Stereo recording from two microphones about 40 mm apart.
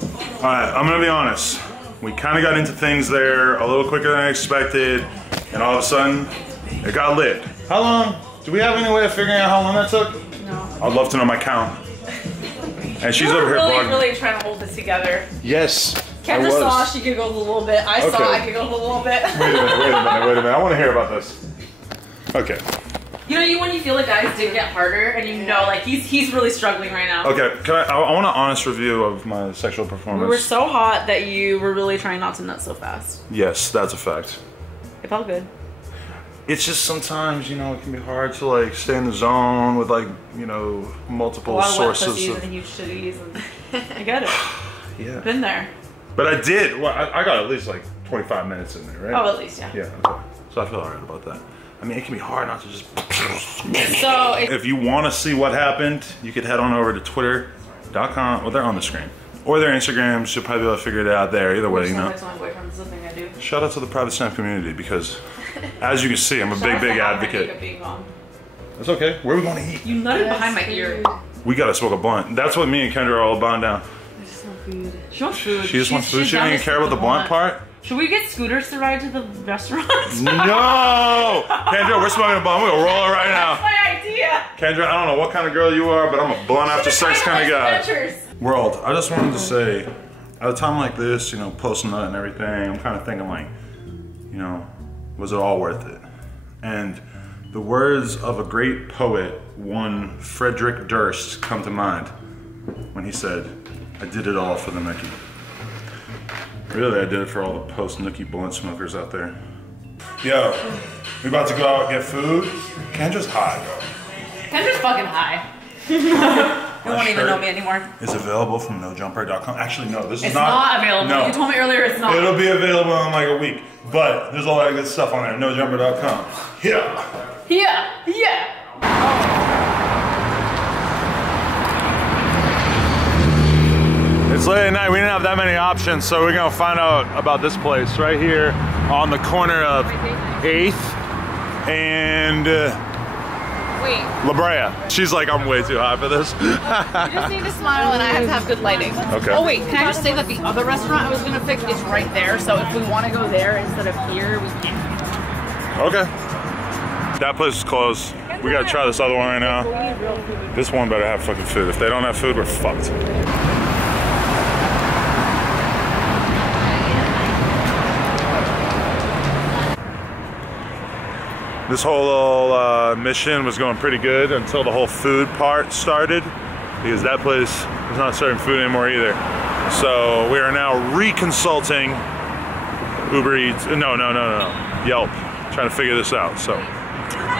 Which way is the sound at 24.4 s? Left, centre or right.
Centre.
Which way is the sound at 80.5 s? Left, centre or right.
Left.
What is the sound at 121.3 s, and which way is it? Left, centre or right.
A man's voice, centre.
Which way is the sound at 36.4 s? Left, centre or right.
Centre.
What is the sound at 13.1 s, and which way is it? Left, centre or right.
A man's voice, centre.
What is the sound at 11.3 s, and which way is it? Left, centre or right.
Speech, centre.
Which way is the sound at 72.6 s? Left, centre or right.
Left.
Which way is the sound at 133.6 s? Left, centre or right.
Left.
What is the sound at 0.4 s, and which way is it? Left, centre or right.
A man's voice, centre.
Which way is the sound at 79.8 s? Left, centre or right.
Centre.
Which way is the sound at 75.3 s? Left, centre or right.
Centre.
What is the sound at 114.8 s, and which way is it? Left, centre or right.
Speech, right.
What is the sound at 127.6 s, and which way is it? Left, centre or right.
A woman's voice, right.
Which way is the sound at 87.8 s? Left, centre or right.
Right.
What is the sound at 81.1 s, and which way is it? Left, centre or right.
Speech, left.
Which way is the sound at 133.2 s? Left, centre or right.
Centre.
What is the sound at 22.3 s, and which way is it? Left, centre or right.
Speech, centre.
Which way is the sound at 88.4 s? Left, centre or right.
Centre.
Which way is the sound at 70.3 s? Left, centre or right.
Centre.